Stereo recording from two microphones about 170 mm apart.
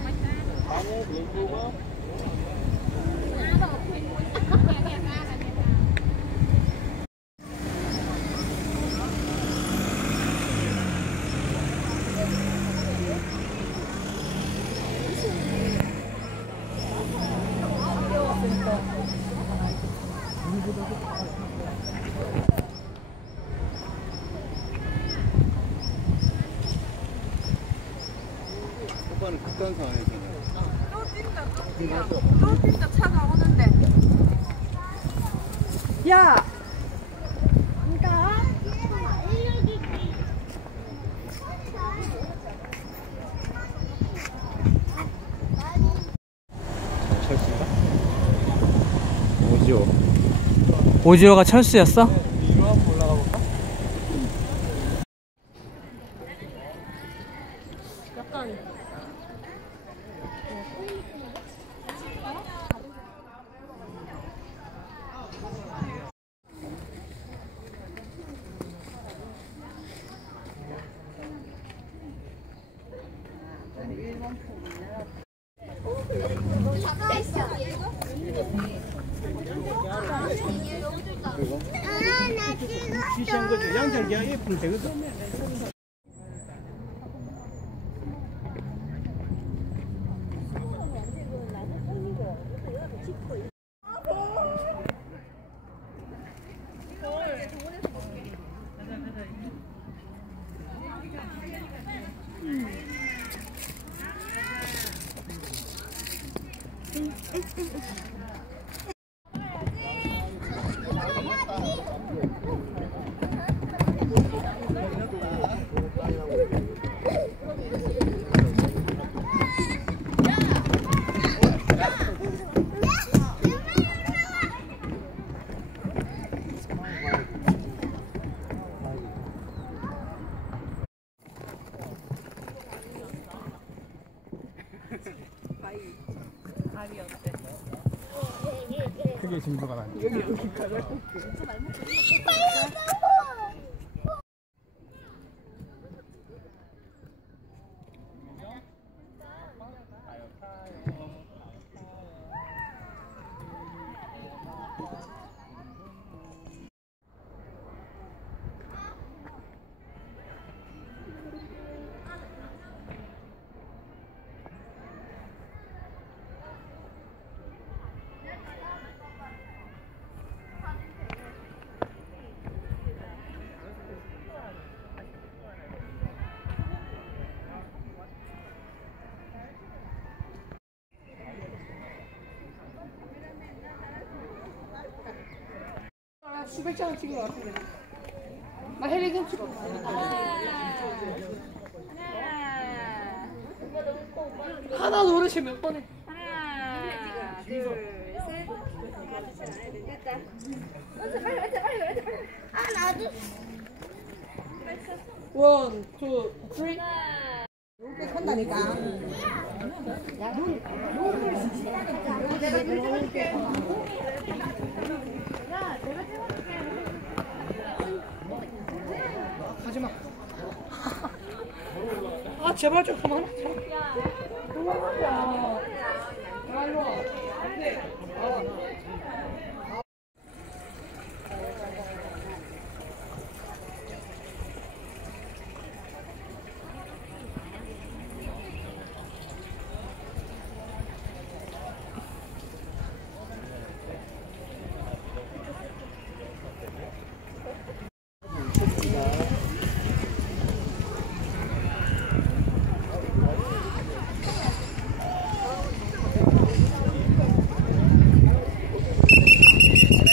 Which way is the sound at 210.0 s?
45° right (ahead or behind).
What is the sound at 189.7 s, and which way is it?
Chatter, 25° left (ahead or behind).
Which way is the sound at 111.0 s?
30° left (ahead or behind).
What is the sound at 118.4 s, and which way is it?
Run, 30° right (ahead or behind).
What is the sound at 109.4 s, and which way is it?
Run, 35° left (ahead or behind).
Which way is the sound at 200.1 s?
45° right (ahead or behind).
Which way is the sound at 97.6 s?
30° left (ahead or behind).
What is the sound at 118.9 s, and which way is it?
Run, 45° right (ahead or behind).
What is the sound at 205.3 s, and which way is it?
Speech, 40° right (ahead or behind).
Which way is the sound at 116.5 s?
45° right (ahead or behind).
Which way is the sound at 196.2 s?
5° left (ahead or behind).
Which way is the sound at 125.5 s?
55° left (ahead or behind).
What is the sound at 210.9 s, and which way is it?
Chatter, 45° right (ahead or behind).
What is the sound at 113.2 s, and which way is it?
Run, 35° right (ahead or behind).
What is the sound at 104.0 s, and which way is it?
Vehicle, 50° left (ahead or behind).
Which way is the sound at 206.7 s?
35° right (ahead or behind).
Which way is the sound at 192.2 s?
50° left (ahead or behind).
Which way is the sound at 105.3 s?
55° right (ahead or behind).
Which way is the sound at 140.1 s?
45° right (ahead or behind).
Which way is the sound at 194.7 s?
30° left (ahead or behind).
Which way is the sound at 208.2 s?
30° right (ahead or behind).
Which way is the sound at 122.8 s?
20° right (ahead or behind).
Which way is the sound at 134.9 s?
50° right (ahead or behind).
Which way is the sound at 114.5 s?
45° right (ahead or behind).